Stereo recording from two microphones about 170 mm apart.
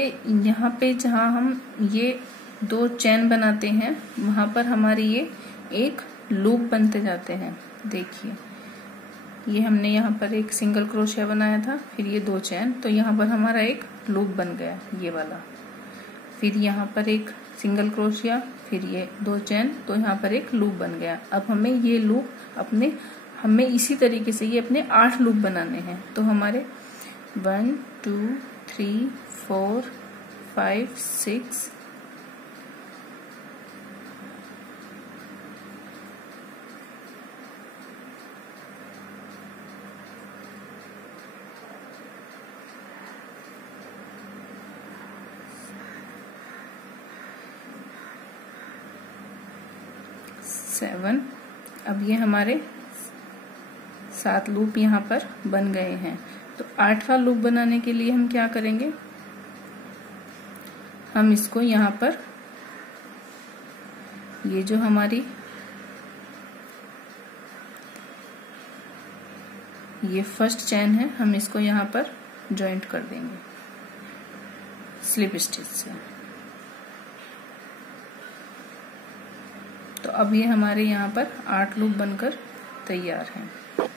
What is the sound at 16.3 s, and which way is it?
A woman's voice, 60° left (ahead or behind).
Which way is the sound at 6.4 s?
60° left (ahead or behind).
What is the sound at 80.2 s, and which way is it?
A woman's voice, 65° left (ahead or behind).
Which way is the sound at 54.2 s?
65° left (ahead or behind).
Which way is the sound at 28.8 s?
60° left (ahead or behind).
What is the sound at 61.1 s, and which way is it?
A woman's voice, 65° left (ahead or behind).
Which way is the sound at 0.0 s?
65° left (ahead or behind).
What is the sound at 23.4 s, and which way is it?
A woman's voice, 60° left (ahead or behind).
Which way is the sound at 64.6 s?
65° left (ahead or behind).